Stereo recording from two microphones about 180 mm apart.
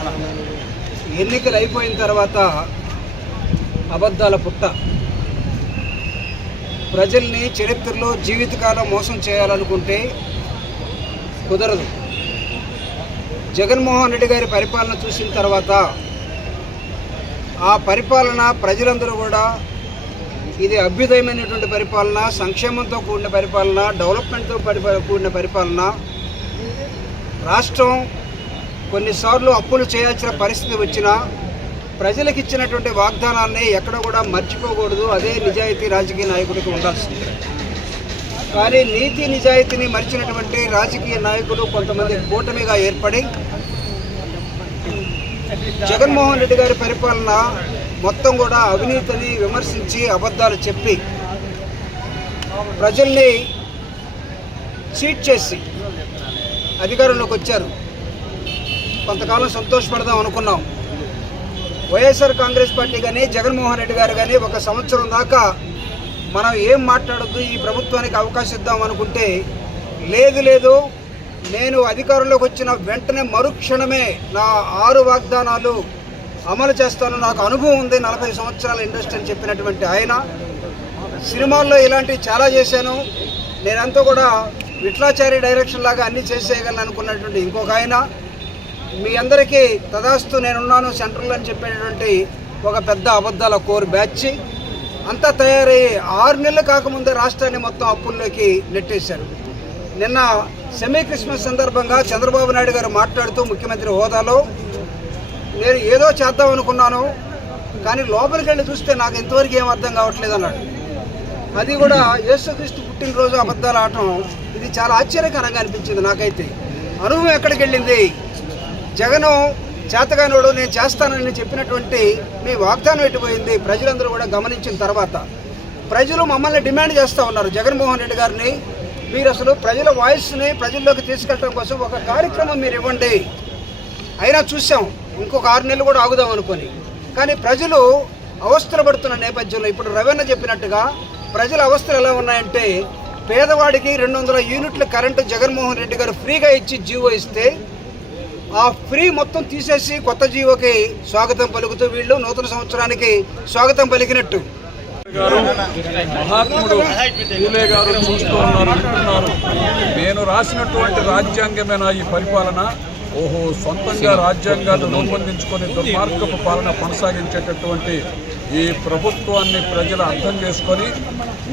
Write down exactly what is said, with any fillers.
ఎన్నికలు అయిపోయిన తర్వాత అబద్ధాల పుట్ట, ప్రజల్ని చరిత్రలో జీవితకాలం మోసం చేయాలనుకుంటే కుదరదు. జగన్మోహన్ రెడ్డి గారి పరిపాలన చూసిన తర్వాత ఆ పరిపాలన ప్రజలందరూ కూడా ఇది అభ్యుదయమైనటువంటి పరిపాలన, సంక్షేమంతో కూడిన పరిపాలన, డెవలప్మెంట్తో కూడిన పరిపాలన, రాష్ట్రం కొన్నిసార్లు అప్పులు చేయాల్సిన పరిస్థితి వచ్చినా ప్రజలకు ఇచ్చినటువంటి వాగ్దానాన్ని ఎక్కడ కూడా మర్చిపోకూడదు. అదే నిజాయితీ రాజకీయ నాయకుడికి ఉండాల్సింది. కానీ నీతి నిజాయితీని మర్చినటువంటి రాజకీయ నాయకులు కొంతమంది కూటమిగా ఏర్పడి జగన్మోహన్ రెడ్డి గారి పరిపాలన మొత్తం కూడా అవినీతిని విమర్శించి అబద్ధాలు చెప్పి ప్రజల్ని చీట్ చేసి అధికారంలోకి వచ్చారు. కొంతకాలం సంతోషపడదాం అనుకున్నాం. వైఎస్ఆర్ కాంగ్రెస్ పార్టీ కానీ జగన్మోహన్ రెడ్డి గారు కానీ ఒక సంవత్సరం దాకా మనం ఏం మాట్లాడద్దు, ఈ ప్రభుత్వానికి అవకాశం ఇద్దాం అనుకుంటే లేదు లేదు నేను అధికారంలోకి వచ్చిన వెంటనే మరుక్షణమే నా ఆరు వాగ్దానాలు అమలు చేస్తాను, నాకు అనుభవం ఉంది నలభై సంవత్సరాల ఇండస్ట్రీ అని చెప్పినటువంటి ఆయన సినిమాల్లో ఇలాంటివి చాలా చేశాను, నేనంతా కూడా విట్లాచారి డైరెక్షన్ లాగా అన్నీ చేసేయగలను అనుకున్నటువంటి ఇంకొక ఆయన మీ అందరికీ తదాస్తు నేనున్నాను సెంట్రల్ అని చెప్పేటువంటి ఒక పెద్ద అబద్ధాల కోర్ బ్యాచ్ అంతా తయారయ్యి ఆరు నెలలు కాకముందే రాష్ట్రాన్ని మొత్తం అప్పుల్లోకి నెట్టేశారు. నిన్న సెమీ క్రిస్మస్ సందర్భంగా చంద్రబాబు నాయుడు గారు మాట్లాడుతూ ముఖ్యమంత్రి హోదాలో నేను ఏదో చేద్దాం అనుకున్నాను కానీ లోపలికి వెళ్ళి చూస్తే నాకు ఇంతవరకు ఏం అర్థం కావట్లేదు అన్నాడు. అది కూడా యేసుక్రీస్తు పుట్టినరోజు అబద్ధాలు ఆడటం ఇది చాలా ఆశ్చర్యకరంగా అనిపించింది నాకైతే. అనుభవం ఎక్కడికి వెళ్ళింది? జగను చేతగానోడు నేను చేస్తానని చెప్పినటువంటి మీ వాగ్దానం ఎట్టిపోయింది? ప్రజలందరూ కూడా గమనించిన తర్వాత ప్రజలు మమ్మల్ని డిమాండ్ చేస్తూ ఉన్నారు జగన్మోహన్ రెడ్డి గారిని, మీరు అసలు ప్రజల వాయిస్ని ప్రజల్లోకి తీసుకెళ్ళడం కోసం ఒక కార్యక్రమం మీరు ఇవ్వండి. అయినా చూసాం ఇంకొక ఆరు నెలలు కూడా ఆగుదాం అనుకొని, కానీ ప్రజలు అవస్థలు పడుతున్న నేపథ్యంలో ఇప్పుడు రవీణ చెప్పినట్టుగా ప్రజల అవస్థలు ఎలా ఉన్నాయంటే పేదవాడికి రెండు వందల యూనిట్ల కరెంటు జగన్మోహన్ రెడ్డి గారు ఫ్రీగా ఇచ్చి జీవో ఇస్తే ఆ ఫ్రీ మొత్తం తీసేసి కొత్త జీవోకి స్వాగతం పలుకుతూ వీళ్ళు నూతన సంవత్సరానికి స్వాగతం పలికినట్టు మహాత్ముడు పూలే గారు చూస్తూ ఉన్నారు, వింటున్నారు. నేను రాసినటువంటి రాజ్యాంగమేనా ఈ పరిపాలన? ఓహో, సొంతంగా రాజ్యాంగాన్ని రూపొందించుకొని దుర్మార్గపు పాలన కొనసాగించేటటువంటి ఈ ప్రభుత్వాన్ని ప్రజలు అర్థం చేసుకొని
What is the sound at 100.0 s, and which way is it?
A man's voice, 20° left (ahead or behind).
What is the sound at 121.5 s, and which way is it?
A man's voice, 15° left (ahead or behind).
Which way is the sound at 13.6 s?
10° left (ahead or behind).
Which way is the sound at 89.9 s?
15° left (ahead or behind).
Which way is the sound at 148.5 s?
15° left (ahead or behind).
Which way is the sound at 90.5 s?
Centre (ahead or behind).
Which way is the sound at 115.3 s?
20° left (ahead or behind).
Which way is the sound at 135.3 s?
20° left (ahead or behind).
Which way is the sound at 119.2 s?
15° left (ahead or behind).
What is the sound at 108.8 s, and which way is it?
Speech, 20° left (ahead or behind).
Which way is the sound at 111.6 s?
20° left (ahead or behind).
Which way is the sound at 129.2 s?
20° left (ahead or behind).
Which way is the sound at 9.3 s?
10° left (ahead or behind).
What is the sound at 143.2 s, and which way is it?
A man's voice, 20° left (ahead or behind).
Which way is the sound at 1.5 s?
20° left (ahead or behind).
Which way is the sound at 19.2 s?
25° left (ahead or behind).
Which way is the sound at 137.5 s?
20° left (ahead or behind).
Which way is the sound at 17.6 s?
20° left (ahead or behind).